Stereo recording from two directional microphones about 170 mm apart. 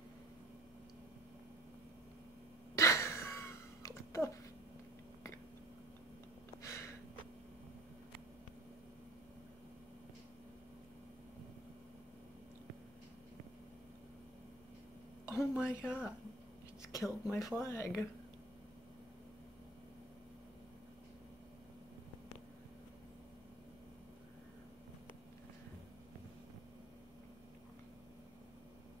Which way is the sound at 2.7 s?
15° left (ahead or behind).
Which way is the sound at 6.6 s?
15° left (ahead or behind).